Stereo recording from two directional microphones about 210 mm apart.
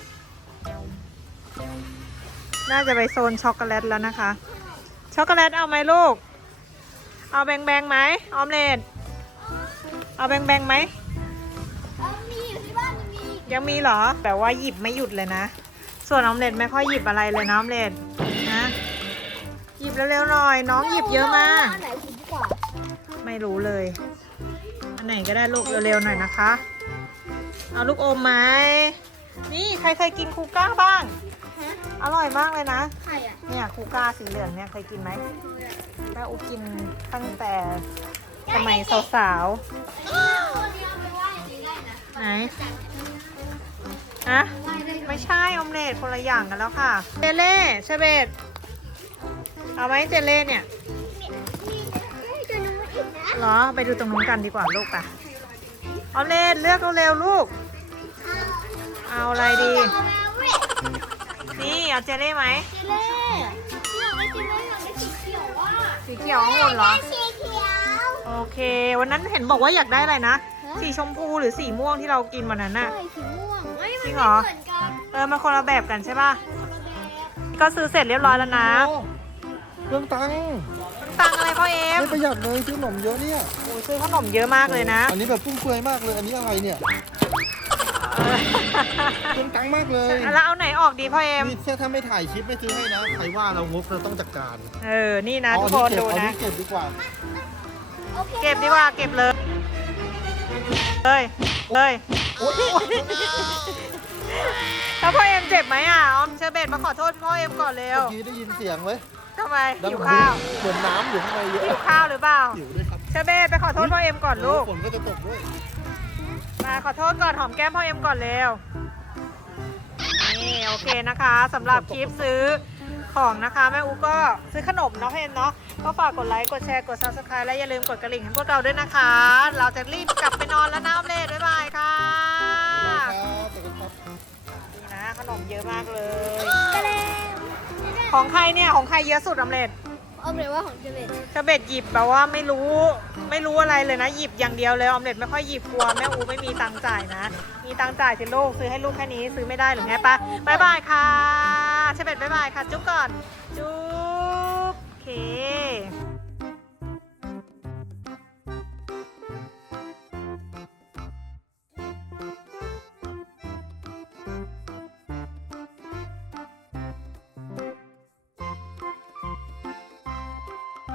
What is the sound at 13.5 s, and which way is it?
Speech, 10° right (ahead or behind).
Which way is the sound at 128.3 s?
Centre (ahead or behind).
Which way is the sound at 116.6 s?
5° right (ahead or behind).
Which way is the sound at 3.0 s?
15° right (ahead or behind).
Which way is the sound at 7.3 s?
5° right (ahead or behind).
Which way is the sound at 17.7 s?
10° right (ahead or behind).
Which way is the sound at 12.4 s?
Centre (ahead or behind).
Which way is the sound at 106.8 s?
Centre (ahead or behind).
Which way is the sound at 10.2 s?
10° right (ahead or behind).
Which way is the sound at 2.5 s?
Centre (ahead or behind).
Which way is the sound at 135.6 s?
Centre (ahead or behind).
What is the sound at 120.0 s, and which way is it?
Speech, centre (ahead or behind).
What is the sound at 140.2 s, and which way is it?
Speech, centre (ahead or behind).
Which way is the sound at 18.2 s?
5° left (ahead or behind).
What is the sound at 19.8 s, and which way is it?
Speech, 15° right (ahead or behind).